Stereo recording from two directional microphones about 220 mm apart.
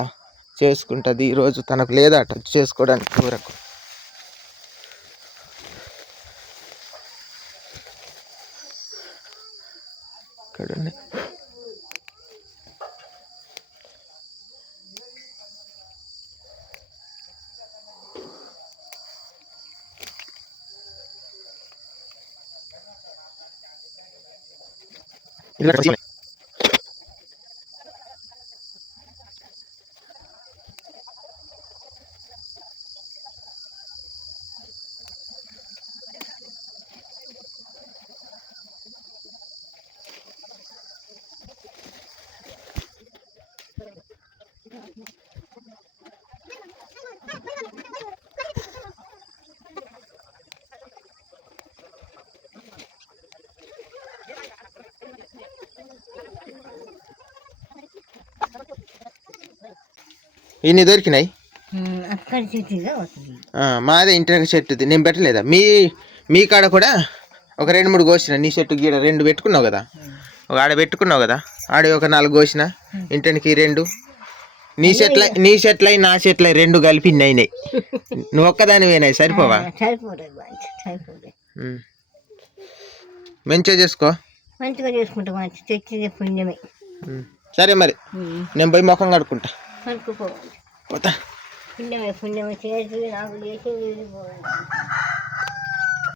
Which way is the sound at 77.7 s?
15° right (ahead or behind).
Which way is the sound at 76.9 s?
35° right (ahead or behind).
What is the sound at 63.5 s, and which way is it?
Speech, 20° right (ahead or behind).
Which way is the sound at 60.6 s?
15° right (ahead or behind).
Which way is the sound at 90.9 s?
30° right (ahead or behind).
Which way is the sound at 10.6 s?
15° right (ahead or behind).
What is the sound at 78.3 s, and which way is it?
Speech, 40° right (ahead or behind).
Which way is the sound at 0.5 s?
25° right (ahead or behind).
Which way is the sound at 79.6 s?
10° right (ahead or behind).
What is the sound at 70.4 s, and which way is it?
Speech, centre (ahead or behind).